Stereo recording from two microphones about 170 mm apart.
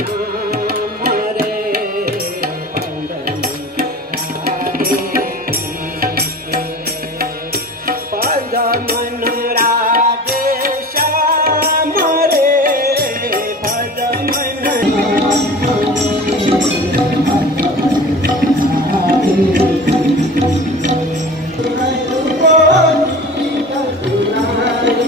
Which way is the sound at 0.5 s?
70° right (ahead or behind).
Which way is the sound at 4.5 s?
60° right (ahead or behind).